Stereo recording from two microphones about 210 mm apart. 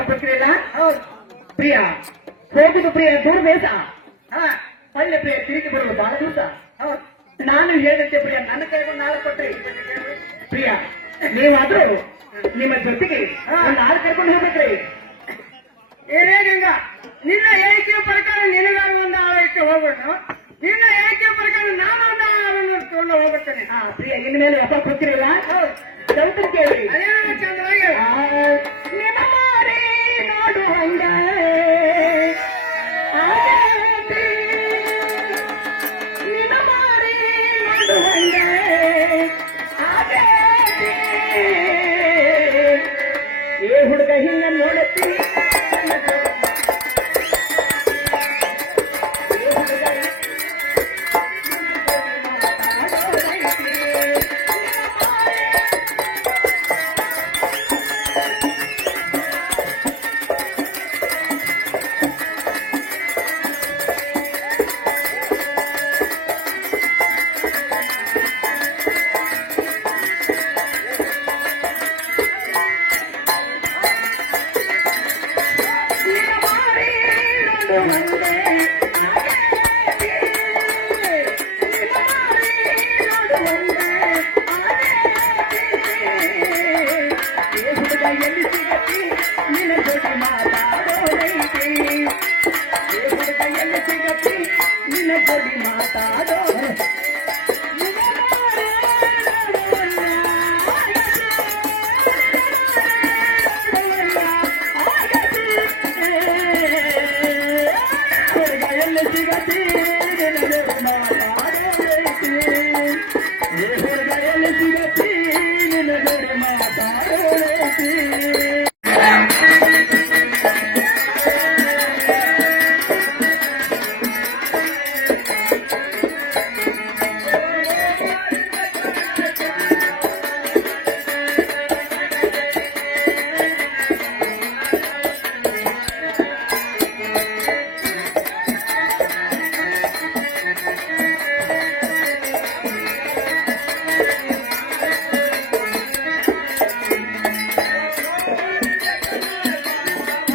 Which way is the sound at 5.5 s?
60° left (ahead or behind).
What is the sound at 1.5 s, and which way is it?
A man's voice, 55° left (ahead or behind).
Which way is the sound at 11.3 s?
60° left (ahead or behind).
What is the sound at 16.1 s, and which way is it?
A man's voice, 60° left (ahead or behind).